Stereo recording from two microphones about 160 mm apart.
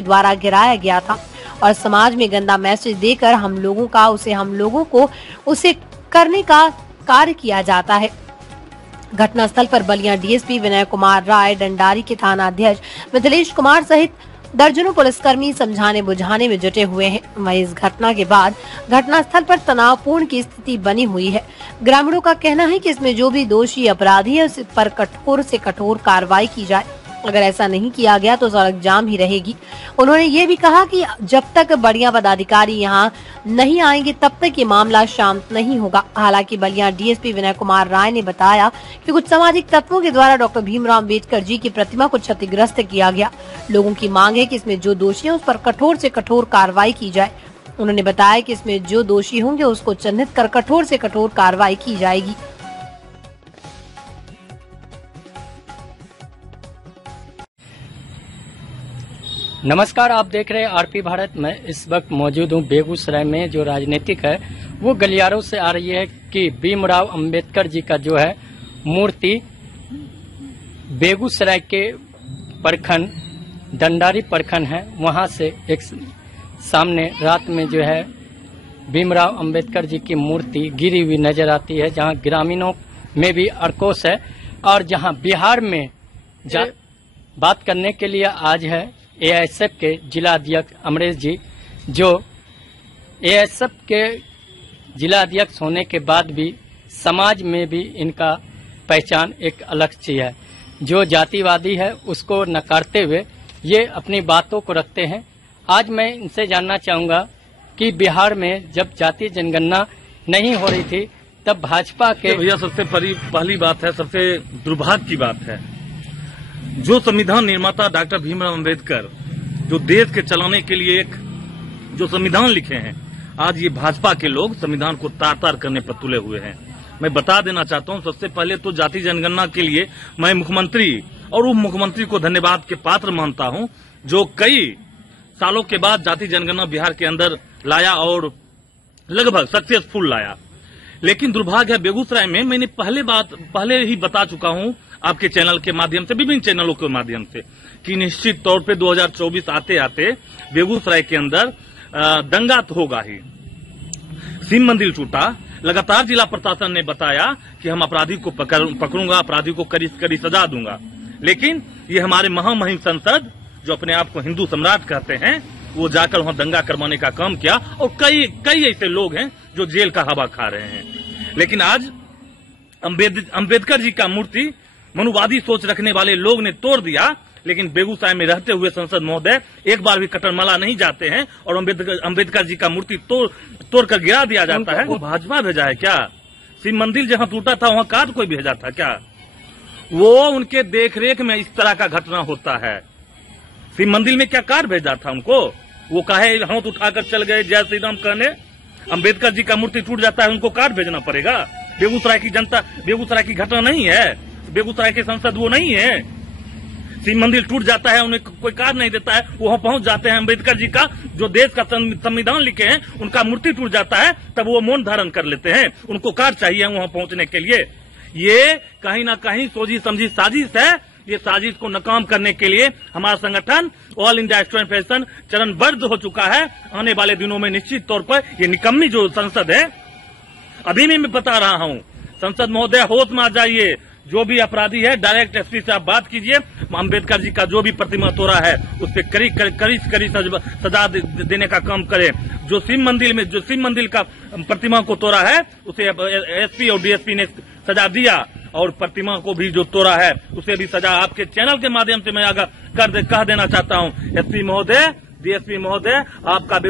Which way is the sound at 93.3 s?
Centre (ahead or behind).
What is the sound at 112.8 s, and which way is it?
A man's voice, 10° right (ahead or behind).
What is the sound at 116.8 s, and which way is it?
A man's voice, 15° right (ahead or behind).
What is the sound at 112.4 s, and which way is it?
Speech, 30° right (ahead or behind).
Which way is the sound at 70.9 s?
Centre (ahead or behind).